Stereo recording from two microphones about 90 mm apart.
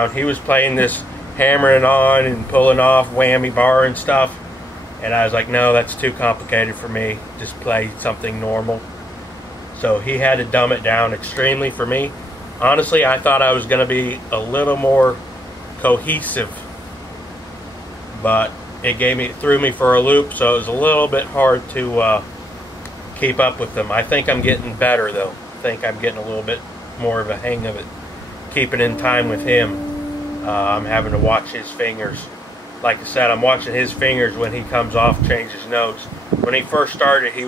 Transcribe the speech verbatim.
He was playing this hammering on and pulling off whammy bar and stuff, and I was like, no, that's too complicated for me. Just play something normal. So he had to dumb it down extremely for me. Honestly, I thought I was going to be a little more cohesive, but it gave me, threw me for a loop, so it was a little bit hard to uh, keep up with them. I think I'm getting better, though. I think I'm getting a little bit more of a hang of it, keeping in time with him. Uh, I'm having to watch his fingers. Like I said, I'm watching his fingers when he comes off, changes notes. When he first started, he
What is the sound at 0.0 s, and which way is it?
Speech, 20° left (ahead or behind).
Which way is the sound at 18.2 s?
20° left (ahead or behind).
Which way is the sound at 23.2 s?
20° left (ahead or behind).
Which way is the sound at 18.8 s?
20° left (ahead or behind).